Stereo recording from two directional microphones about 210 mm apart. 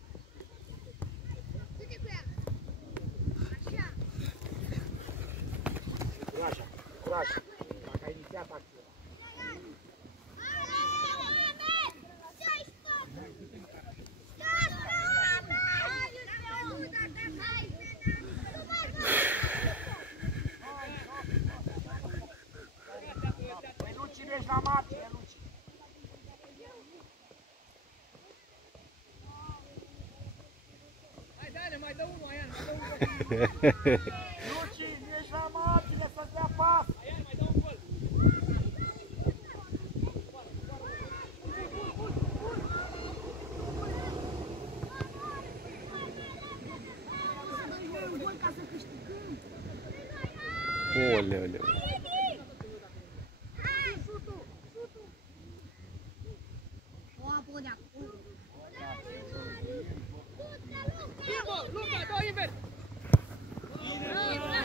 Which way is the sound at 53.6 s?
45° right (ahead or behind).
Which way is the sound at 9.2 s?
15° left (ahead or behind).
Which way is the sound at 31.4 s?
40° left (ahead or behind).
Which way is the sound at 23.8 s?
Centre (ahead or behind).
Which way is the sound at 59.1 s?
10° right (ahead or behind).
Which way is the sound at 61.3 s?
5° left (ahead or behind).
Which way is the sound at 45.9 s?
25° right (ahead or behind).